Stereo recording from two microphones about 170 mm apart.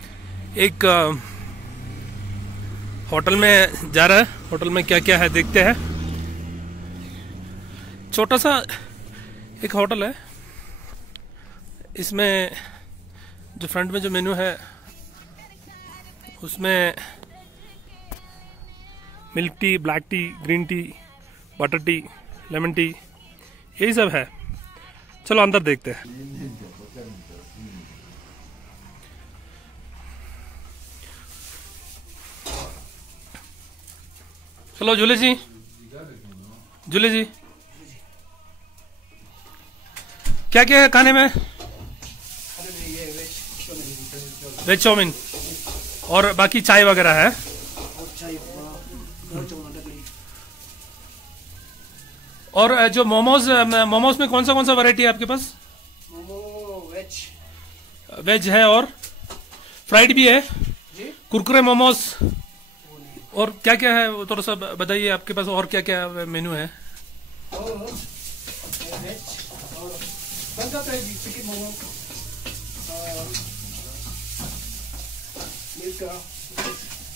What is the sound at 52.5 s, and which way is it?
A man's voice, 25° left (ahead or behind).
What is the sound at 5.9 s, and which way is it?
Vehicle, 40° right (ahead or behind).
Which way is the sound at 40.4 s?
15° left (ahead or behind).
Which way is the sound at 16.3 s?
5° left (ahead or behind).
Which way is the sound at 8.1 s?
5° left (ahead or behind).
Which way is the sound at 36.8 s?
10° left (ahead or behind).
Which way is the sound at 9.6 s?
10° left (ahead or behind).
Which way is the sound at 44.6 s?
5° left (ahead or behind).